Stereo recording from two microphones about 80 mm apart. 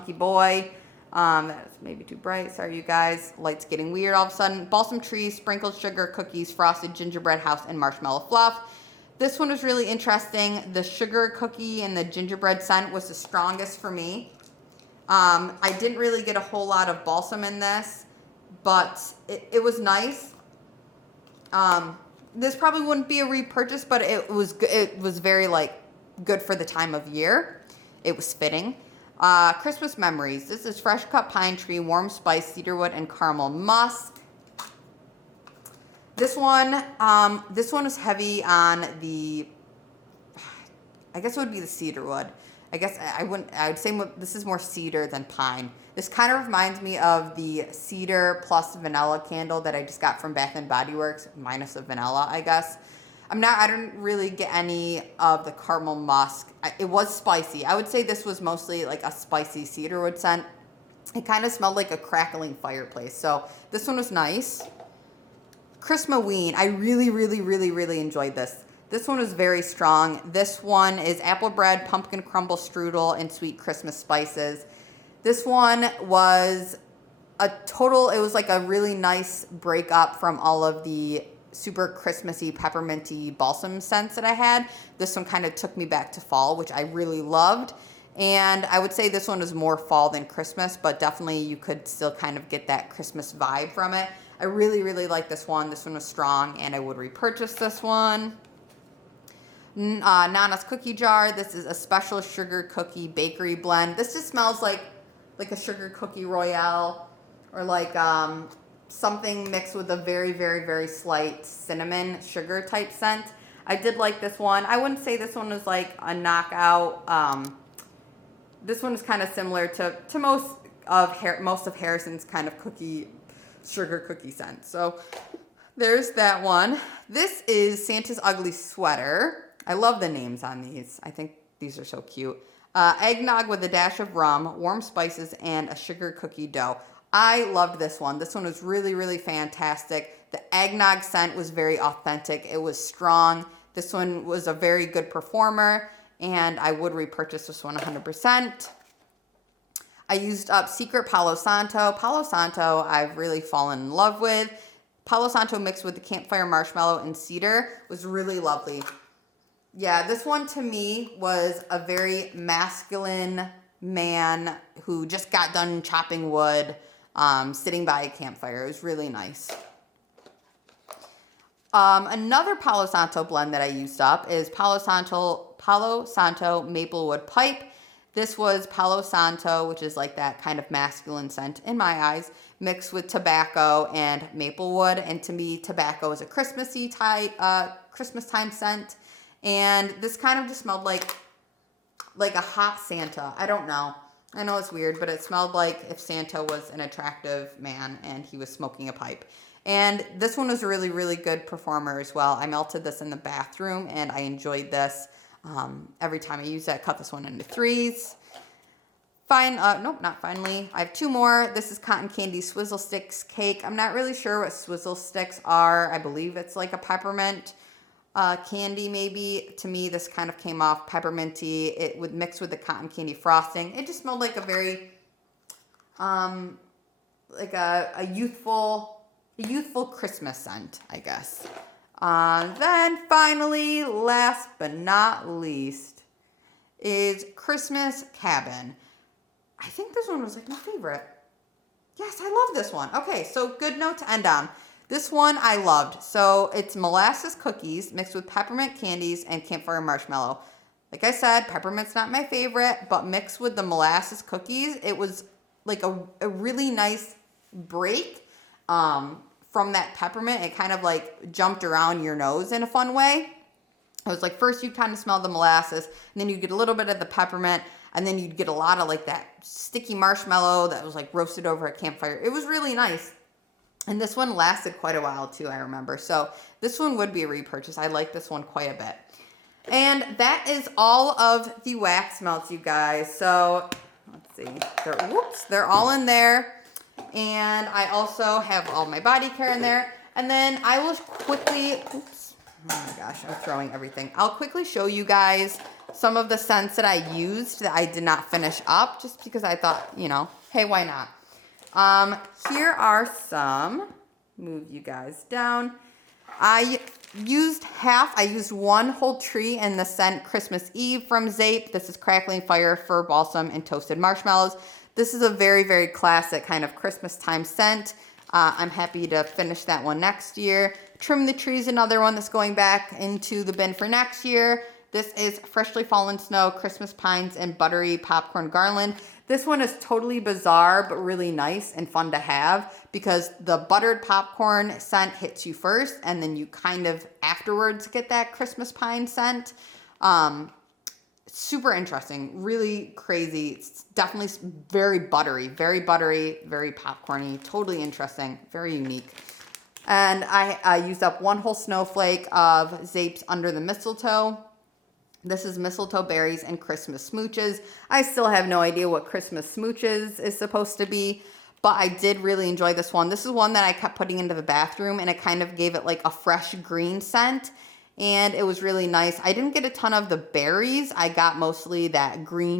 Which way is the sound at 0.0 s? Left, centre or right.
Left.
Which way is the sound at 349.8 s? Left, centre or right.
Left.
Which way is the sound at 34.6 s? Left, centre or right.
Left.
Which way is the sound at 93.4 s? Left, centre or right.
Left.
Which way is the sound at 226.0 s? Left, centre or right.
Left.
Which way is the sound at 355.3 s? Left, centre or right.
Left.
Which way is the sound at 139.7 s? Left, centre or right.
Left.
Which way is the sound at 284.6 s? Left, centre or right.
Centre.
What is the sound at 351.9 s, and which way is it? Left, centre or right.
Speech, left.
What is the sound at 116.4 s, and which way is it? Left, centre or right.
A woman's voice, left.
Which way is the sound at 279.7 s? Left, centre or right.
Left.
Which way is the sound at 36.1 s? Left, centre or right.
Left.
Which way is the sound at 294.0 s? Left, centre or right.
Left.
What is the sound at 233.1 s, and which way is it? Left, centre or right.
A woman's voice, left.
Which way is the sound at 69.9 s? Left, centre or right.
Left.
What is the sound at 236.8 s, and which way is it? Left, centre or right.
Speech, left.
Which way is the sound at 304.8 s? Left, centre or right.
Left.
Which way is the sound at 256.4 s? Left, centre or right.
Left.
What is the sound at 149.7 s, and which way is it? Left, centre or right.
A woman's voice, left.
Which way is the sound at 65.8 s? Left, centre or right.
Left.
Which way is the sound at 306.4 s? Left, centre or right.
Left.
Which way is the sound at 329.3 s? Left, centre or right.
Left.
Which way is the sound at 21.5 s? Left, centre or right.
Left.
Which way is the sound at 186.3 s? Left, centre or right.
Left.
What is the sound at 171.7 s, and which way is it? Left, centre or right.
A woman's voice, left.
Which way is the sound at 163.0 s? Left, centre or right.
Left.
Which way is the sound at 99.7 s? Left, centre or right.
Left.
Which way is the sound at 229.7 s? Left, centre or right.
Left.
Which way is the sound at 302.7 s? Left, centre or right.
Left.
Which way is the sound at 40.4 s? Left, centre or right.
Left.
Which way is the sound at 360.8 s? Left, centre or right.
Left.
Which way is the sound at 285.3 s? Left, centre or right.
Left.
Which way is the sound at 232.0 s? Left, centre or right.
Left.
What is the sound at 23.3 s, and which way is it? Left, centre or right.
A woman's voice, left.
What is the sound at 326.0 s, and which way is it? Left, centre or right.
Speech, left.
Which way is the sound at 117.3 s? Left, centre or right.
Centre.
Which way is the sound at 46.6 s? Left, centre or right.
Left.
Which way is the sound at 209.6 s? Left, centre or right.
Left.